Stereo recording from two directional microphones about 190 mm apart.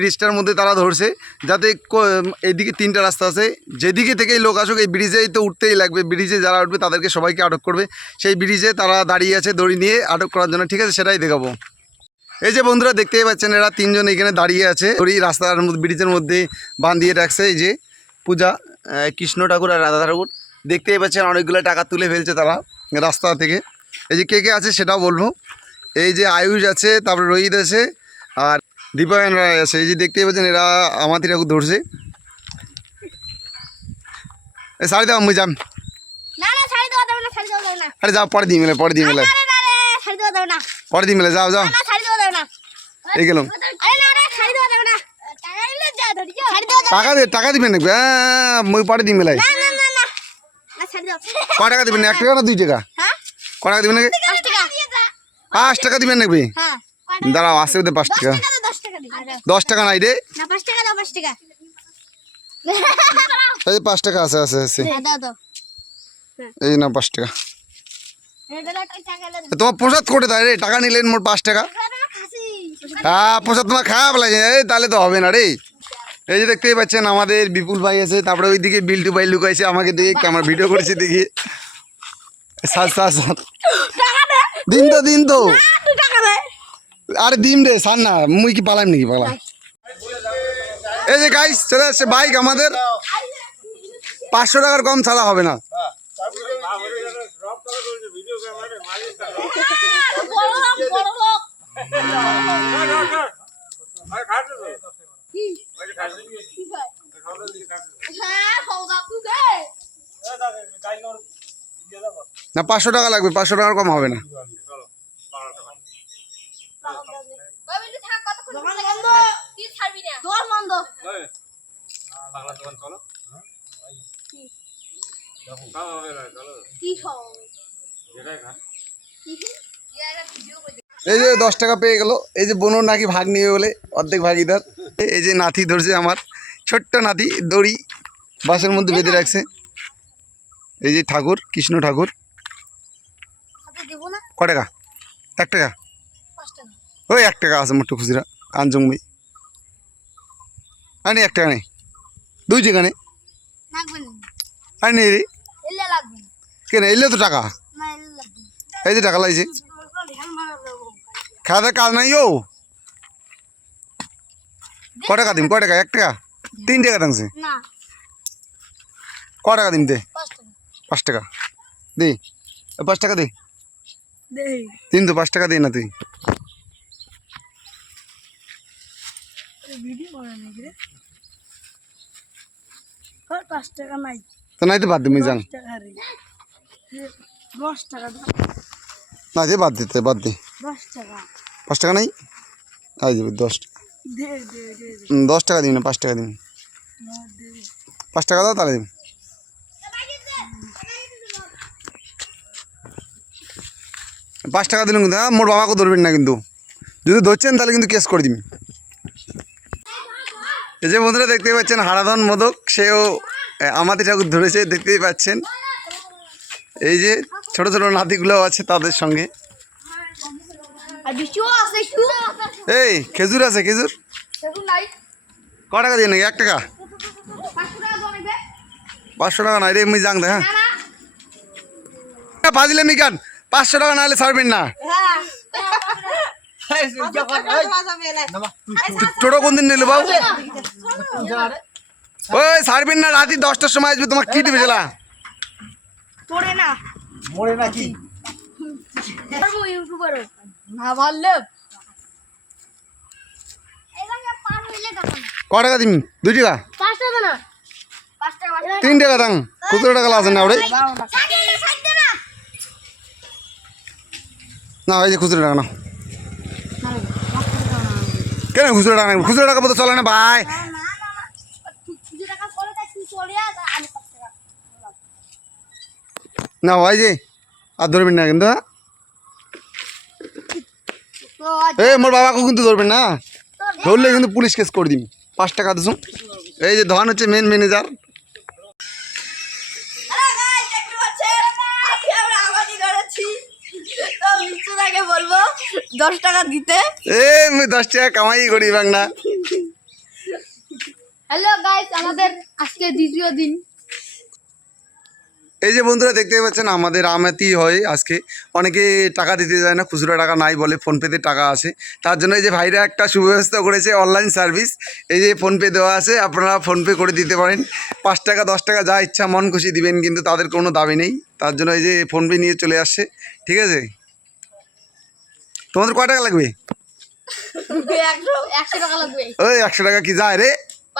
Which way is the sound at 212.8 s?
15° right (ahead or behind).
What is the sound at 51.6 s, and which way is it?
Speech, 5° left (ahead or behind).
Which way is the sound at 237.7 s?
25° left (ahead or behind).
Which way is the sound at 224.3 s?
25° left (ahead or behind).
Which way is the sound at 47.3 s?
5° right (ahead or behind).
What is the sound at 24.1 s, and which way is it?
Speech, 5° right (ahead or behind).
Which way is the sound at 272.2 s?
15° left (ahead or behind).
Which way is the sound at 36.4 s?
5° right (ahead or behind).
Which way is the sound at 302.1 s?
30° left (ahead or behind).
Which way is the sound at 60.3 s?
60° left (ahead or behind).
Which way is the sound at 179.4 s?
Centre (ahead or behind).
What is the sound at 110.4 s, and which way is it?
Speech, 15° right (ahead or behind).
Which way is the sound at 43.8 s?
35° left (ahead or behind).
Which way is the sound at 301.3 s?
15° left (ahead or behind).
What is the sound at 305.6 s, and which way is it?
Speech, 10° right (ahead or behind).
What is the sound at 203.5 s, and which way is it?
Speech, 5° right (ahead or behind).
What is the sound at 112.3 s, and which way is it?
Speech, 5° right (ahead or behind).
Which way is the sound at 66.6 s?
5° left (ahead or behind).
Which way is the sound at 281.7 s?
Centre (ahead or behind).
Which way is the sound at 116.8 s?
15° left (ahead or behind).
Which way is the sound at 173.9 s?
60° right (ahead or behind).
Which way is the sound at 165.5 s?
15° right (ahead or behind).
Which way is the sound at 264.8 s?
25° right (ahead or behind).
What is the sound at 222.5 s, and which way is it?
Speech, 15° right (ahead or behind).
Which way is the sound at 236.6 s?
5° right (ahead or behind).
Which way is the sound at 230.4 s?
30° right (ahead or behind).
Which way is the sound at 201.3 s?
65° right (ahead or behind).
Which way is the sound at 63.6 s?
20° left (ahead or behind).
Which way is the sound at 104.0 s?
Centre (ahead or behind).